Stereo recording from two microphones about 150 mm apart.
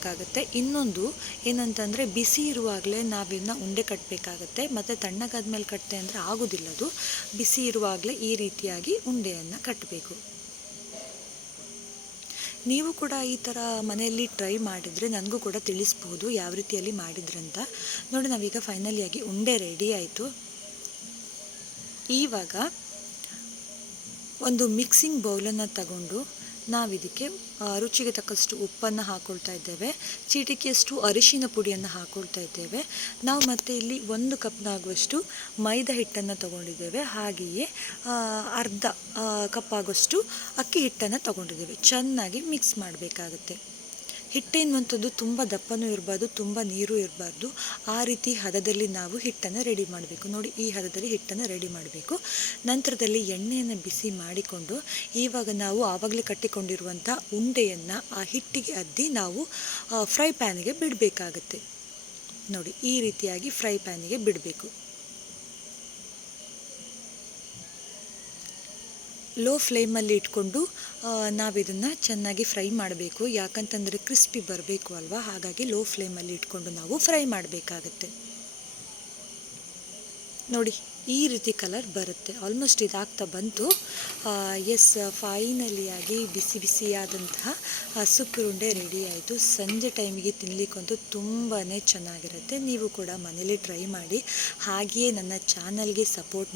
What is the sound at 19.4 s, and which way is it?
Speech, 15° left (ahead or behind).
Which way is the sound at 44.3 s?
15° left (ahead or behind).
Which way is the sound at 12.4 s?
15° left (ahead or behind).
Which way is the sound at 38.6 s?
15° left (ahead or behind).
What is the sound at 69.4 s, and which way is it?
Speech, 15° left (ahead or behind).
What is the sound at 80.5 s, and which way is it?
Speech, 15° left (ahead or behind).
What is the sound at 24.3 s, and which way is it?
Speech, 15° left (ahead or behind).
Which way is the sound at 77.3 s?
15° left (ahead or behind).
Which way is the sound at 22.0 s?
15° left (ahead or behind).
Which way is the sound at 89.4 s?
15° left (ahead or behind).